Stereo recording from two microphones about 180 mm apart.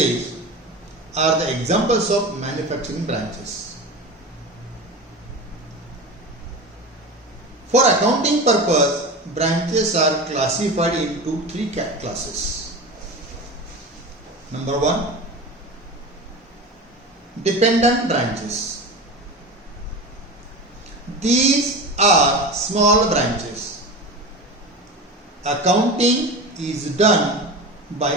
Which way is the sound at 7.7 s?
35° right (ahead or behind).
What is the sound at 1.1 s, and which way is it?
A man's voice, 35° right (ahead or behind).